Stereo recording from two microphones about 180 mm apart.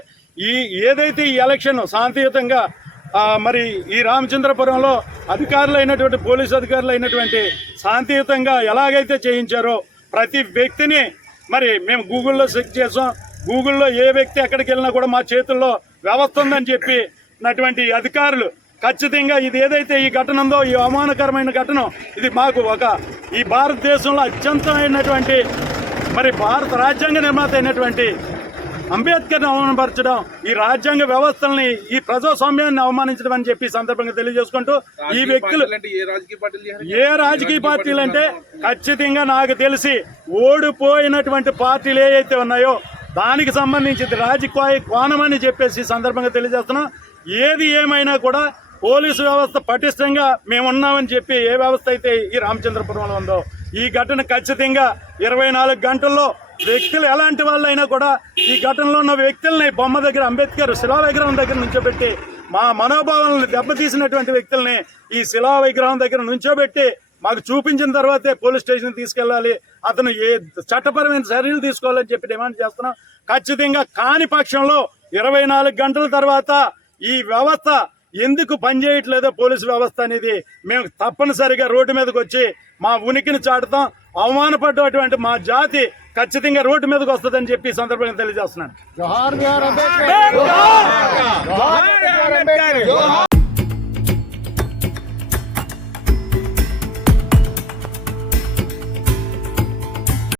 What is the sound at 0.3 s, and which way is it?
A man's voice, 5° right (ahead or behind).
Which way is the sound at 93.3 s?
Centre (ahead or behind).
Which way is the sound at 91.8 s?
30° left (ahead or behind).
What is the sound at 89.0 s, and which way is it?
A man's voice, 35° left (ahead or behind).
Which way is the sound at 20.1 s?
10° right (ahead or behind).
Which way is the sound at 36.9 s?
10° right (ahead or behind).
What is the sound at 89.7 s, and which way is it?
Speech, 55° left (ahead or behind).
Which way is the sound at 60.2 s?
15° right (ahead or behind).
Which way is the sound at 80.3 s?
15° right (ahead or behind).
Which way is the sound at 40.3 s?
10° right (ahead or behind).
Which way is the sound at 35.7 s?
60° right (ahead or behind).